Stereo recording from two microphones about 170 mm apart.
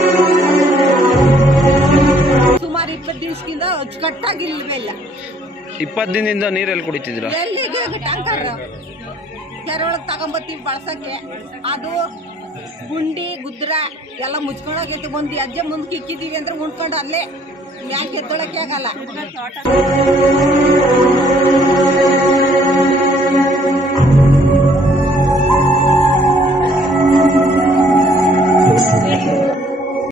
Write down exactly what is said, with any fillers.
ಸುಮಾರು ಇಪ್ಪತ್ತು ದಿವಸದಿಂದ ಕಟ್ಟಾಗಿಲ್ವೇ ಇಲ್ಲ. ಇಪ್ಪತ್ತು ದಿನದಿಂದ ನೀರೆಲ್ಲಿ ಕುಡಿತಿದ್ರ? ಎಲ್ಲಿಗೆ ಟ್ಯಾಂಕರ್ ಕೆರೆ ಒಳಗೆ ತಗೊಂಬತ್ತೀವಿ ಬಳಸಕ್ಕೆ. ಅದು ಗುಂಡಿ ಗುದ್ರ ಎಲ್ಲ ಮುಚ್ಕೊಂಡೋಗೈತಿ. ಒಂದು ಹೆಜ್ಜೆ ಮುಂದಕ್ಕೆ ಇಕ್ಕಿದೀವಿ ಅಂದ್ರೆ ಉಣ್ಕೊಂಡು ಅಲ್ಲೇ ಮ್ಯಾಕೆ ಎತ್ತೊಳಕ್ಕೆ ಆಗಲ್ಲ.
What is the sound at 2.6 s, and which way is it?
Music, 35° right (ahead or behind).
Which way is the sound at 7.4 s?
35° right (ahead or behind).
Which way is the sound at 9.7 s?
35° right (ahead or behind).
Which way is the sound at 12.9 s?
35° right (ahead or behind).